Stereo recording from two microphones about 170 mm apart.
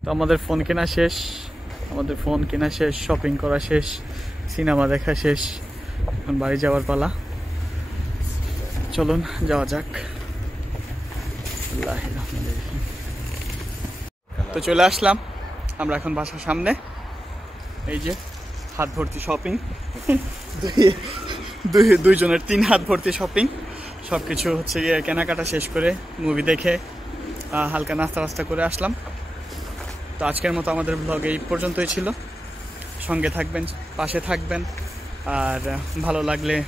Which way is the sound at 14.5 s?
5° right (ahead or behind).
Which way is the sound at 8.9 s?
Centre (ahead or behind).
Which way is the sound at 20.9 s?
30° right (ahead or behind).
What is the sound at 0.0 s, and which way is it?
Speech, centre (ahead or behind).